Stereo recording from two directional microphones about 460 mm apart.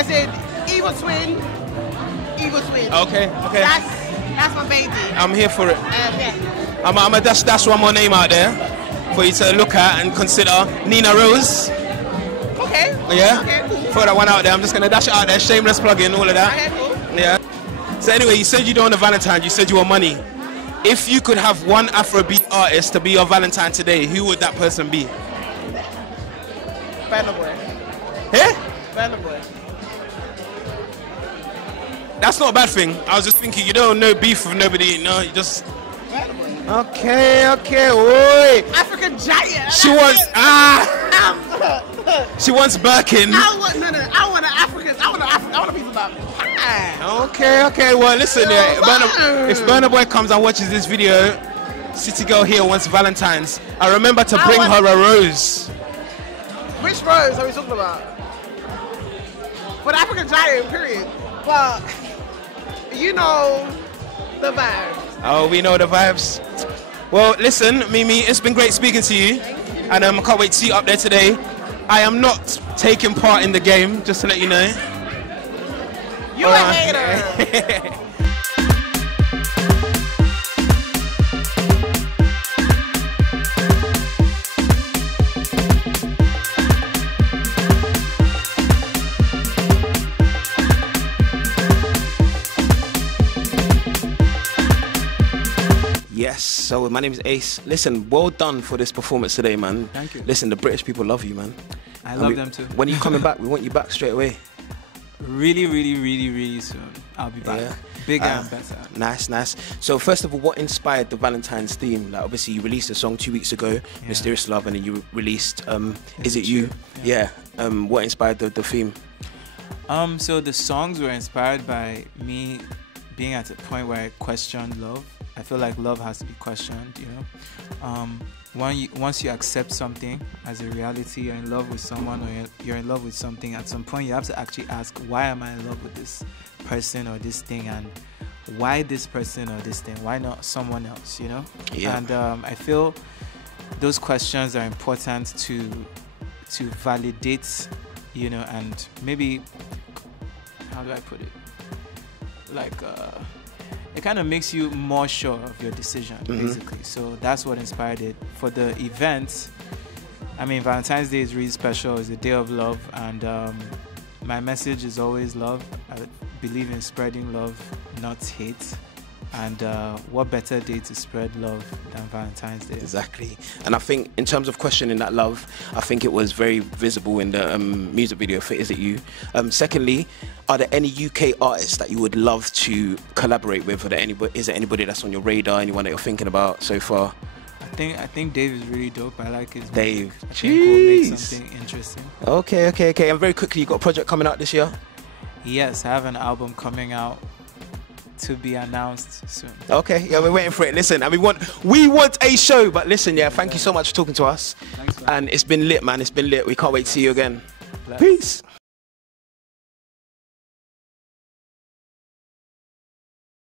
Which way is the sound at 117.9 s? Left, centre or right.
Right.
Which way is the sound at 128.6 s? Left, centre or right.
Left.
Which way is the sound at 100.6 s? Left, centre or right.
Right.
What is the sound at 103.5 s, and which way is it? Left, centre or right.
Speech, right.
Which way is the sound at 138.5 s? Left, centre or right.
Left.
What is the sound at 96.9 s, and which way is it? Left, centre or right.
Speech, right.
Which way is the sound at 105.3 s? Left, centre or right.
Left.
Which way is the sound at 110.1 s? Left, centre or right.
Right.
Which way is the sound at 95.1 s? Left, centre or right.
Centre.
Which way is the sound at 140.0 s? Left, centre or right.
Left.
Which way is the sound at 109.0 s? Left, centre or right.
Right.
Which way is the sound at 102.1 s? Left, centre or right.
Left.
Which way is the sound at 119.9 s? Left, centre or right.
Left.